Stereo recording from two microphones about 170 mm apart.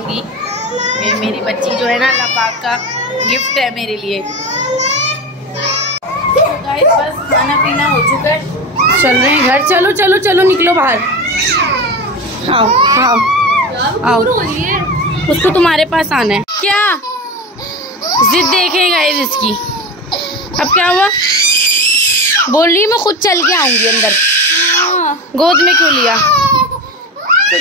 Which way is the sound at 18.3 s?
5° left (ahead or behind).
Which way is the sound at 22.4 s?
15° left (ahead or behind).